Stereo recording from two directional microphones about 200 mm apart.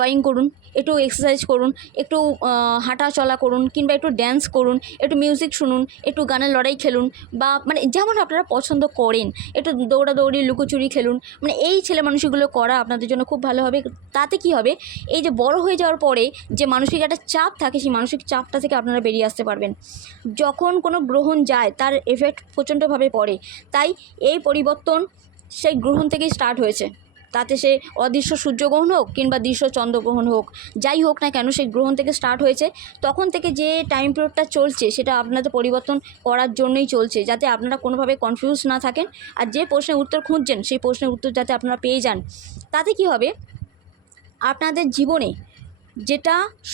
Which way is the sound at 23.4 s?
50° right (ahead or behind).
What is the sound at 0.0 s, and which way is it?
Speech, 50° right (ahead or behind).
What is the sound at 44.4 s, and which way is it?
Speech, 55° right (ahead or behind).